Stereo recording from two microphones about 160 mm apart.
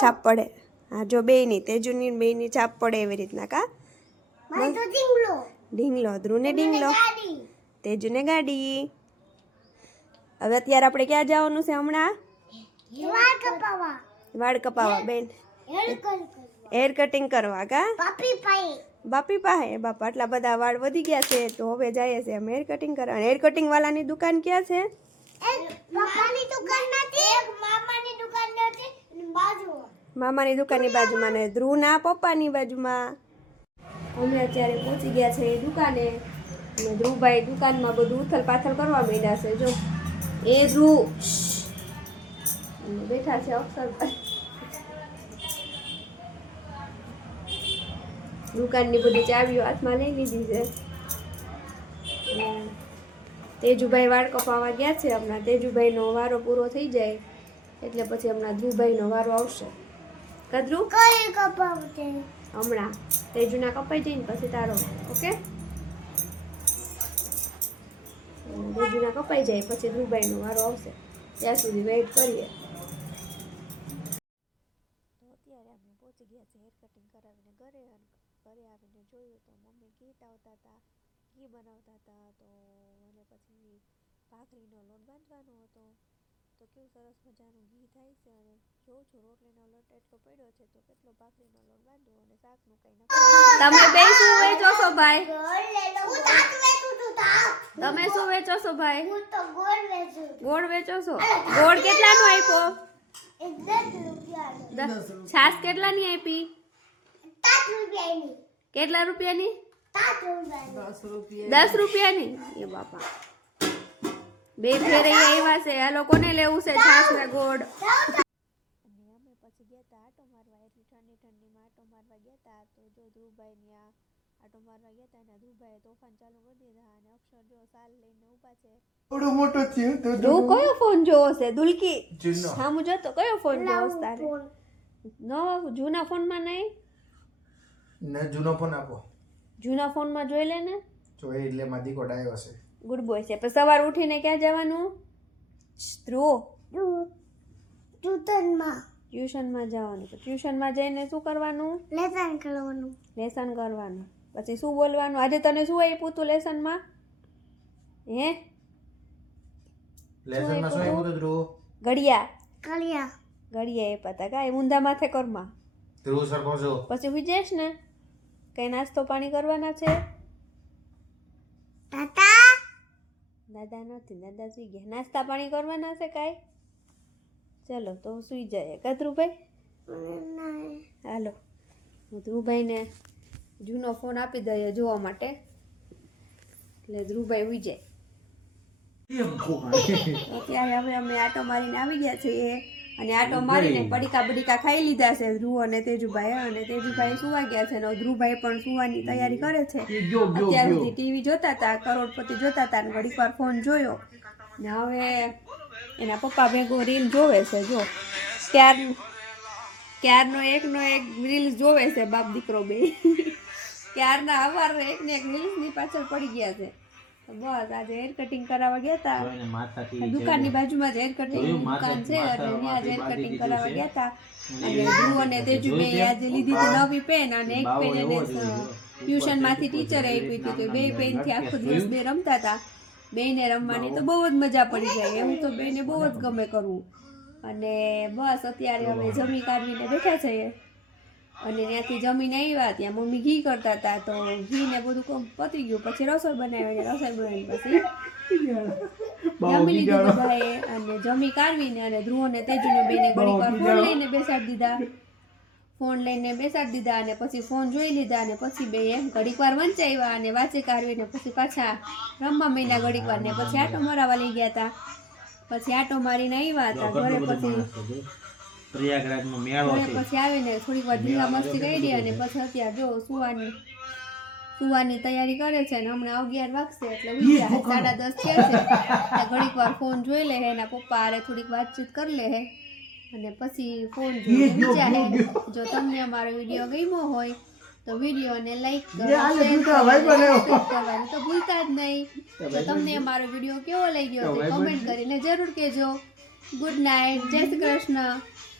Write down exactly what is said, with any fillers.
છાપ પડે. હા જો બેયની તેજુની બેયની છાપ પડે એવી રીતના કા. ઢીંગલો ધ્રુવને ઢીંગલો, તેજુને ગાડી. હવે અત્યારે આપણે ક્યાં જવાનું છે હમણાં? વાળ કપાવવા. વાળ કપાવવા બેન, હેર કટિંગ કરવા કા. બાપી પાસે બાપી પાસે બાપા આટલા બધા વાળ વધી ગયા છે તો હવે જાય છે અમે હેર કટિંગ કરવા. હેર કટિંગ વાળાની દુકાન ક્યાં છે? મામાની દુકાન નથી, મામાની દુકાન નથી બાજુમાં. મામાની દુકાનની બાજુમાં ને ધ્રુવના પપ્પાની બાજુમાં. અમે અત્યારે પહોંચી ગયા છે દુકાને અને ધ્રુવભાઈ દુકાનમાં બધું ઉથલ પાથલ કરવા માંડ્યા છે. જો એ ધ્રુવ બેઠા છે અક્ષરભાઈ. દુકાનની બધી ચાવીઓ હાથમાં લઈ લીધી છે. તેજુભાઈ વાળ કપાવવા ગયા છે. હમણાં તેજુભાઈનો વારો પૂરો થઈ જાય એટલે પછી હમણાં ધ્રુવભાઈનો વારો આવશે. કદરું કઈ કપાવશે હમણાં તેજુના કપાઈ જઈને પછી તારો. ઓકે તેજુના કપાઈ જાય પછી ધ્રુવભાઈનો વારો આવશે. ત્યાં સુધી વેઇટ કરીએ. તો અત્યારે અમે પહોંચી ગયા છે હેર કટિંગ કરાવીને ઘરે. ઘરે આવીને જોયું તો મમ્મી ઘી આવતા હતા, ઘી બનાવતા હતા. તો મને પછી ભાખરીનો લોટ બાંધવાનો હતો. તો કેવું સરસ મજાનું ઘી થાય છે અને જોઉં છું રોટલીનો લોટ એટલો પડ્યો છે તો કેટલો ભાખરીનો લોટ બાંધવો અને શાકનું કઈ ના. તમે બે શું વેચો છો ભાઈ? તમે શું વેચો છો ભાઈ? હું તો ગોળ વેચું. ગોળ વેચો છો? ગોળ કેટલાનો આપ્યો? છાસ કેટલાની આપી? કેટલા રૂપિયાની? દસ રૂપિયાની. એ બાપા બે ફેરે આવ્યા છે. આ લોકોને લેવું છે છાસ ને ગોળ. અને અમે પછી ગયા હતા આટો મારવા. એટલી ઠંડી ઠંડીમાં આટો મારવા ગયા હતા તો જો ધ્રુવભાઈ ત્યાં આટો મારવા ગયા હતા ને ધ્રુવભાઈએ તોફાન ચાલુ કરી દીધા અને અક્ષર જો સાલ લઈને ઊભા છે. થોડો મોટો થયો તો ધ્રુવ કયો ફોન જોવો છે? દુલકી હા મુજો તો કયો ફોન જોવો છે તારે? નો જૂના ફોનમાં નહીં ને જૂનો ફોન આપો. જૂના ફોનમાં જોઈ લે ને. જોઈ એટલે માદી કોડ આવ્યો છે. ગુડ બોય છે. પછી સવાર ઉઠીને ક્યાં જવાનું? ધ્રુવ ટ્યુશનમાં. ટ્યુશનમાં જવાનું. ટ્યુશનમાં જઈને શું કરવાનું? લેસન કરવાનું. લેસન કરવાનું. પછી શું બોલવાનું? આજે તને શું આપ્યું તું લેસનમાં? હે લેસનમાં શું આપ્યું તું ધ્રુવ? ઘડિયા. ઘડિયા. ઘડિયા એ પતા કા એ ઊંધા માથે કરમાં. ધ્રુવ સરખો જો. પછી હું જઈશ ને કઈ નાસ્તો પાણી કરવાના છે? દાદા દાદા નથી. દાદા સુઈ ગયા. નાસ્તા પાણી કરવાના છે કાઈ? ચલો તો સુઈ જાય. કદરુભાઈ હાલો હું ધ્રુવભાઈને જૂનો ફોન આપી દઈએ જોવા માટે એટલે ધ્રુવભાઈ સુઈ જાય. અત્યારે હવે અમે આટો મારીને આવી ગયા છીએ અને આટો મારીને પડીકા બડીકા ખાઈ લીધા છે ધ્રુવ અને તેજુભાઈ. અને તેજુભાઈ સુવા ગયા છે ને ધ્રુવભાઈ પણ સુવાની તૈયારી કરે છે. અત્યાર સુધી ટીવી જોતા હતા, કરોડપતિ જોતા હતા ને ઘડીક વાર ફોન જોયો ને હવે એના પપ્પા ભેગો રીલ જોવે છે. જો ક્યાર ક્યારનો એકનો એક રીલ્સ જોવે છે બાપ દીકરો બે. ક્યારના અવાર એક ને એક રીલ્સની પાછળ પડી ગયા છે. બસ આજે હેર કટિંગ કરાવવા ગયા હતા. દુકાનની બાજુમાં જ હેર કટિંગ દુકાન છે એટલે ત્યાં જ હેર કટિંગ કરાવવા ગયા હતા. અને ધ્રુવ અને તેજુભાઈ આજે લીધી હતી નવી પેન અને એક પેન એને ટ્યુશનમાંથી ટીચરે આપી હતી તો બે પેનથી આખો દિવસ બે રમતા હતા. બેને રમવાની તો બહુ જ મજા પડી જાય. એવું તો બેને બહુ જ ગમે કરવું. અને બસ અત્યારે અમે જમી કાઢીને બેઠા છીએ અને ત્યાંથી જમીને આવ્યા. ત્યાં મમ્મી ઘી કરતા હતા તો ઘી ને બધું પતી ગયું. પછી રસોઈ બનાવી રસોઈ બનાવીને પછી જમી લીધું બધાએ અને જમી કાઢવીને અને ધ્રુવ અને તેજુને બેને ઘડીક વાર ફોન લઈને બેસાડી દીધા. ફોન લઈને બેસાડી દીધા અને પછી ફોન જોઈ લીધા અને પછી બે એમ ઘડીક વાર વંચાવ્યા અને વાંચી કાઢવીને પછી પાછા રમવા મહિના ઘડીક વાર ને પછી આટો મારવા લઈ ગયા હતા. પછી આટો મારીને આવ્યા હતા ઘરે. પછી પ્રયાગરાજમાં મેળો છે. પછી આવીને થોડીક વાર ઢીલા મસ્તી કરી અને પછી અત્યારે જો સુવાની સુવાની તૈયારી કરે છે ને હમણાં અગિયાર વાગશે એટલે વિચાર સાડા દસ થયા છે ઘડીક વાર ફોન જોઈ લે એના પપ્પા આરે થોડીક વાતચીત કરી લે અને પછી ફોન જોઈને વિચારે. જો તમને અમારો વિડીયો ગમ્યો હોય તો વિડીયોને લાઈક કરો, સબસ્ક્રાઇબ કરવાનું તો ભૂલતા જ નહીં. તો તમને અમારો વિડીયો કેવો લાગ્યો તે કમેન્ટ કરીને જરૂર કહેજો. Good night. જય શ્રી કૃષ્ણ.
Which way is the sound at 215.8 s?
40° left (ahead or behind).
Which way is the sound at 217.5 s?
40° left (ahead or behind).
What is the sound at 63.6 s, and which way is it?
A woman's voice, 10° left (ahead or behind).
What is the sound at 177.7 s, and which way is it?
A woman's voice, 15° left (ahead or behind).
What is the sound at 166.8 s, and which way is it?
A woman's voice, 15° left (ahead or behind).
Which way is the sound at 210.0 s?
55° left (ahead or behind).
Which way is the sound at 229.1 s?
40° left (ahead or behind).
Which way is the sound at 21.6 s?
10° right (ahead or behind).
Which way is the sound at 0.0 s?
10° left (ahead or behind).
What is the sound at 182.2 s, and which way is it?
A woman's voice, 30° left (ahead or behind).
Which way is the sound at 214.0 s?
45° left (ahead or behind).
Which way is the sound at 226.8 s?
35° left (ahead or behind).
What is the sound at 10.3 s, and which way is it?
Speech, 20° left (ahead or behind).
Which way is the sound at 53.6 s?
30° left (ahead or behind).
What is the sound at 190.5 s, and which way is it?
A woman's voice, 25° left (ahead or behind).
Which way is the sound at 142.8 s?
10° left (ahead or behind).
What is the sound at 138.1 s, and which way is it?
Speech, 25° right (ahead or behind).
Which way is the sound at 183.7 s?
30° left (ahead or behind).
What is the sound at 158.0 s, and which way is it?
A child's voice, 15° left (ahead or behind).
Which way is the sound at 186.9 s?
30° left (ahead or behind).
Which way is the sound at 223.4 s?
35° left (ahead or behind).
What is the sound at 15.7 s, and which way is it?
A child's voice, 30° left (ahead or behind).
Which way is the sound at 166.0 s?
20° right (ahead or behind).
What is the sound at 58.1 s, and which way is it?
A woman's voice, 20° left (ahead or behind).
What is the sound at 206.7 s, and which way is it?
A woman's voice, 35° left (ahead or behind).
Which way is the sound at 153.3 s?
20° left (ahead or behind).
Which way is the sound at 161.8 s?
20° left (ahead or behind).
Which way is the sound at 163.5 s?
15° left (ahead or behind).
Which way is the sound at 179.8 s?
20° right (ahead or behind).